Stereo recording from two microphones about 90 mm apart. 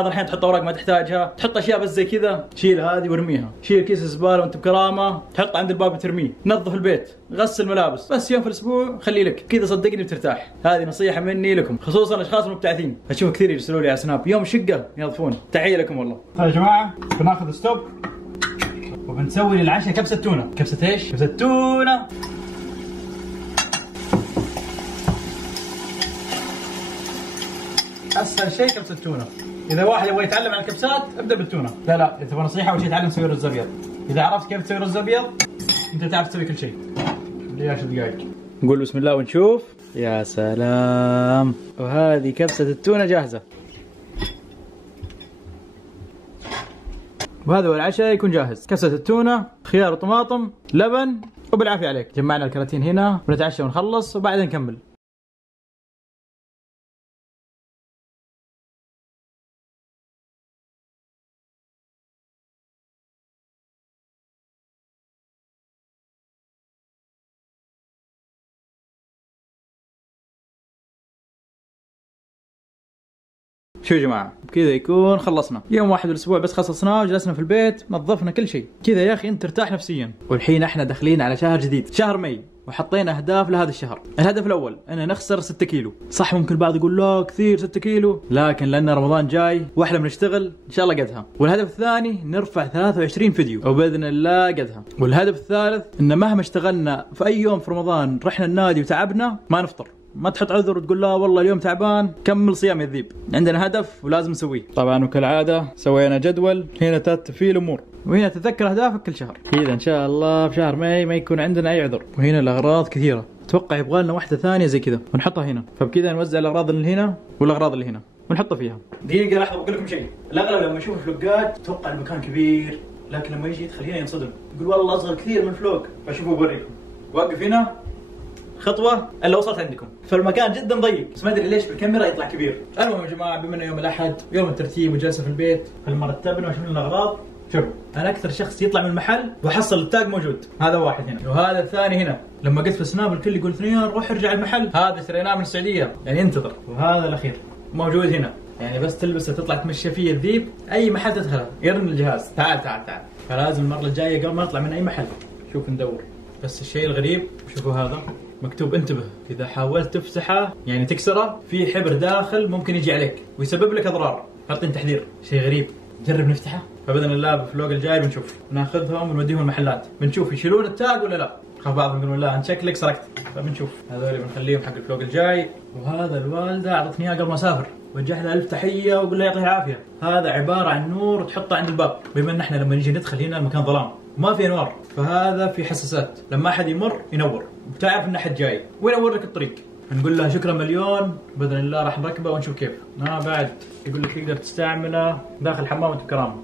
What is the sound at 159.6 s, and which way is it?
Speech, 25° left (ahead or behind).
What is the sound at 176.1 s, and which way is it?
A man's voice, 25° left (ahead or behind).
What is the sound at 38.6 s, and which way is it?
Speech, 15° left (ahead or behind).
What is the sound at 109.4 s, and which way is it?
Speech, 15° right (ahead or behind).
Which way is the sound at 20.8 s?
15° right (ahead or behind).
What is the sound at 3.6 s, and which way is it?
A man's voice, 15° left (ahead or behind).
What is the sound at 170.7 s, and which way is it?
A man's voice, centre (ahead or behind).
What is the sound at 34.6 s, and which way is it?
A man's voice, 20° right (ahead or behind).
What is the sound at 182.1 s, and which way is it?
Speech, centre (ahead or behind).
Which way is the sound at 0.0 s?
Centre (ahead or behind).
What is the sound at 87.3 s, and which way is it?
A man's voice, centre (ahead or behind).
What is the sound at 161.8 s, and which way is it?
A man's voice, 35° left (ahead or behind).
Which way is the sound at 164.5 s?
15° right (ahead or behind).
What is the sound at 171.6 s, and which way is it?
A man's voice, 35° left (ahead or behind).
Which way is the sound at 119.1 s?
5° right (ahead or behind).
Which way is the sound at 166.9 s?
35° left (ahead or behind).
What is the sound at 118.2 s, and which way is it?
Speech, 15° right (ahead or behind).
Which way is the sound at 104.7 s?
10° right (ahead or behind).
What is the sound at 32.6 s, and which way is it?
A man's voice, 20° left (ahead or behind).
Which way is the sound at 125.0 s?
20° left (ahead or behind).